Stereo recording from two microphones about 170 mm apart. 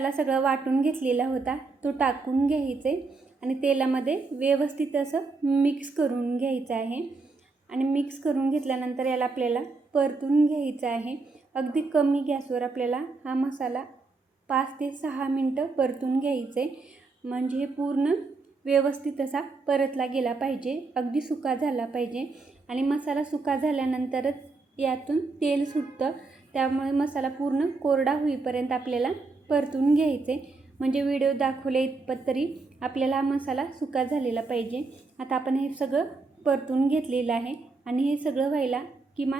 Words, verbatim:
सगळं वाटून घेतलेला होता तो टाकून घ्यायचे आणि तेलामध्ये व्यवस्थित असं मिक्स करून घ्यायचं आहे। आणि मिक्स करून घेतल्यानंतर याला आपल्याला परतून घ्यायचं आहे। अगदी कमी गॅसवर आपल्याला हा मसाला पाच ते सहा मिनटं परतून घ्यायचे, म्हणजे हे पूर्ण व्यवस्थित असा परतला गेला पाहिजे, अगदी सुका झाला पाहिजे। आणि मसाला सुका झाल्यानंतरच यातून तेल सुटतं, त्यामुळे मसाला पूर्ण कोरडा होईपर्यंत आपल्याला परतून घ्यायचे, म्हणजे व्हिडिओ दाखवले इतपत तरी आपल्याला हा मसाला सुका झालेला पाहिजे। आता आपण हे सगळं परतून घेतलेलं आहे आणि हे सगळं व्हायला किमान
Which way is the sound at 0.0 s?
10° right (ahead or behind).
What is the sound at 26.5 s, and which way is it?
A woman's voice, 5° right (ahead or behind).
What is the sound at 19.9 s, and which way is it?
A woman's voice, 5° right (ahead or behind).